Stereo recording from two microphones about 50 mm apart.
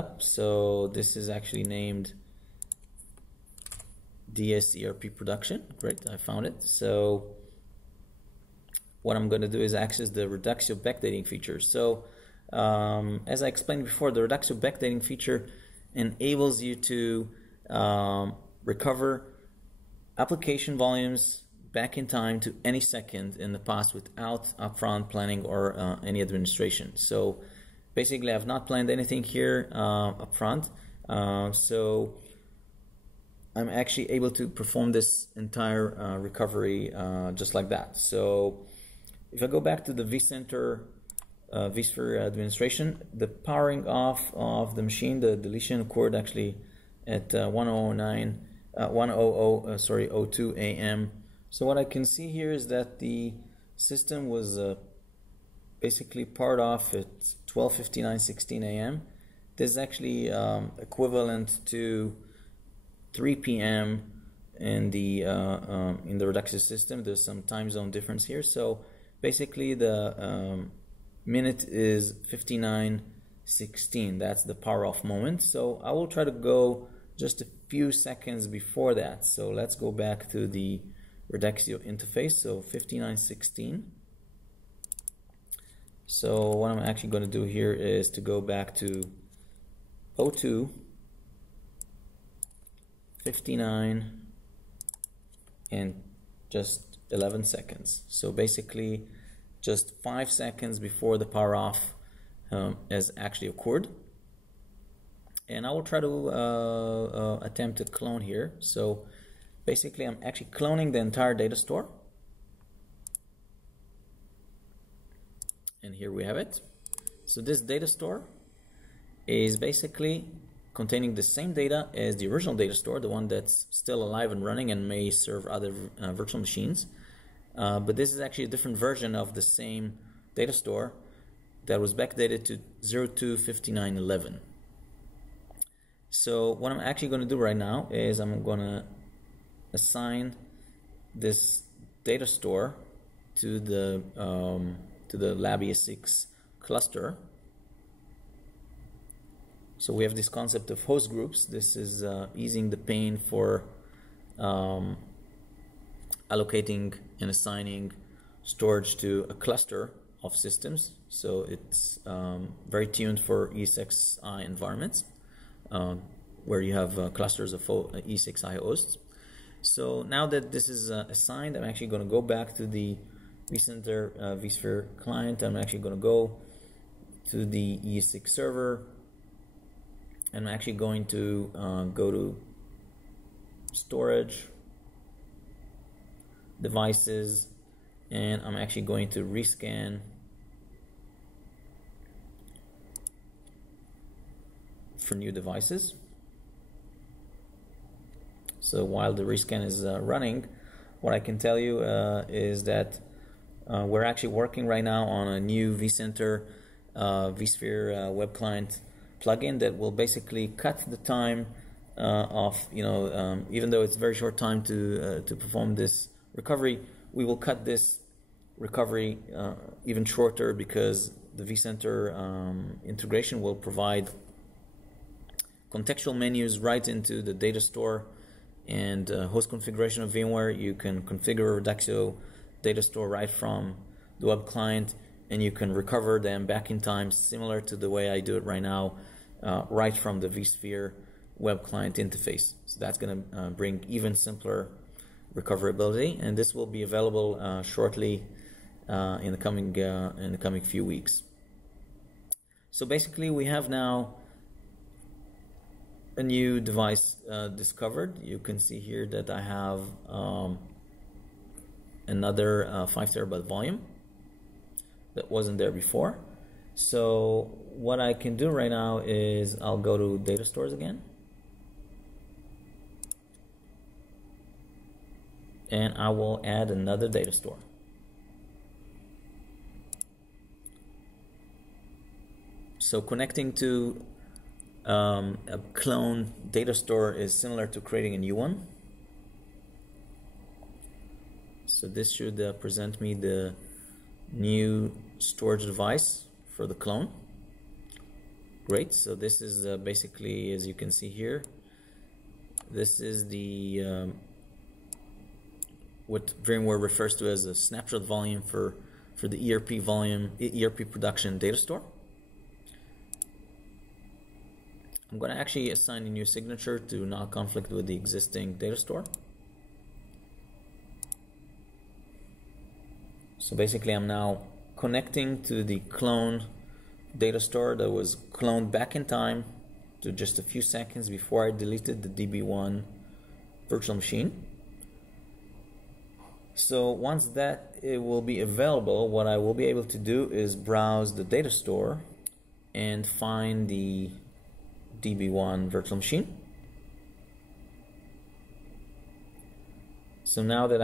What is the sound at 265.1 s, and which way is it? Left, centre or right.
Speech, left.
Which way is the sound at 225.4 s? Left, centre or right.
Left.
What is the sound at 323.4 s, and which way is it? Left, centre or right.
A man's voice, left.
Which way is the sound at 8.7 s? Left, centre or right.
Left.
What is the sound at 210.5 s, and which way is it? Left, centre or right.
Speech, left.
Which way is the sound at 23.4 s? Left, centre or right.
Left.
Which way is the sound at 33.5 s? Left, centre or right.
Left.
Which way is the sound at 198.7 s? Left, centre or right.
Centre.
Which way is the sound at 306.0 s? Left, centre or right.
Left.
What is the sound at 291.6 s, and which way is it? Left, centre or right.
Speech, left.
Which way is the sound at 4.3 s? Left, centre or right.
Left.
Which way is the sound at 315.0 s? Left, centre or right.
Left.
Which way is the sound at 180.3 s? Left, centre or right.
Left.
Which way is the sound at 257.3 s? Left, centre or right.
Left.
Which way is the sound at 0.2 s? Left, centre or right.
Left.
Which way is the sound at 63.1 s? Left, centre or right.
Left.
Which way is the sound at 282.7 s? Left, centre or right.
Centre.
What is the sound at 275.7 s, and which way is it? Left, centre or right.
Speech, left.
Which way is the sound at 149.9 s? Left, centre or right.
Left.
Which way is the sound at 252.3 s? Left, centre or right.
Left.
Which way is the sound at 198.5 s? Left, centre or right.
Left.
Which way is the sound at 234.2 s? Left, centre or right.
Left.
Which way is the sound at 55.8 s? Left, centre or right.
Left.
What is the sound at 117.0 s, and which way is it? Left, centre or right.
Speech, left.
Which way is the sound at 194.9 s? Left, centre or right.
Left.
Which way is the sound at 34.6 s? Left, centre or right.
Centre.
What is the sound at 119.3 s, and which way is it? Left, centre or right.
Speech, left.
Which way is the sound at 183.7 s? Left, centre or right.
Left.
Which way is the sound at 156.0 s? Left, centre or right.
Centre.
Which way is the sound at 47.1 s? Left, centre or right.
Left.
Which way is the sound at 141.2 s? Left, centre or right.
Left.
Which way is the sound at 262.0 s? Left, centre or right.
Left.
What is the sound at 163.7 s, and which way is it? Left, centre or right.
Speech, left.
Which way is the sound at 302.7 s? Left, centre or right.
Left.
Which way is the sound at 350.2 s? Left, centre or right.
Left.